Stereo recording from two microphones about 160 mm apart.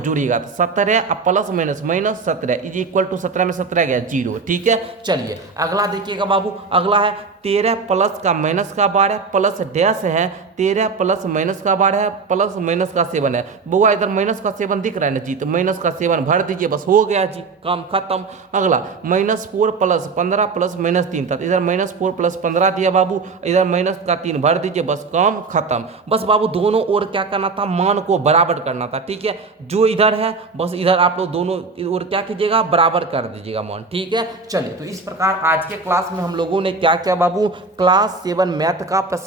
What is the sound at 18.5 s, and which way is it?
A man's voice, 50° right (ahead or behind).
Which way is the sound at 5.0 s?
25° right (ahead or behind).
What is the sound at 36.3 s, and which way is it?
Speech, 30° right (ahead or behind).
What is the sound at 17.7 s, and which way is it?
Mantra, 35° right (ahead or behind).